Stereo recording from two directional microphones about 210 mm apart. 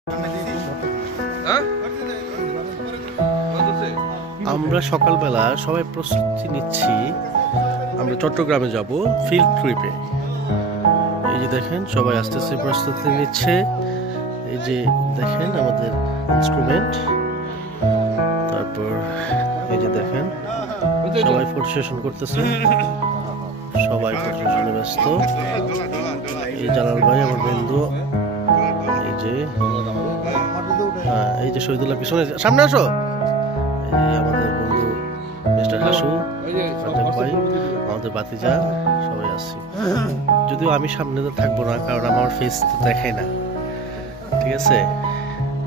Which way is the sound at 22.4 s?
50° left (ahead or behind).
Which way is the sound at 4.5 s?
5° right (ahead or behind).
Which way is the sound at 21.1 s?
25° right (ahead or behind).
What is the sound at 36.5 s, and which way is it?
Music, 40° right (ahead or behind).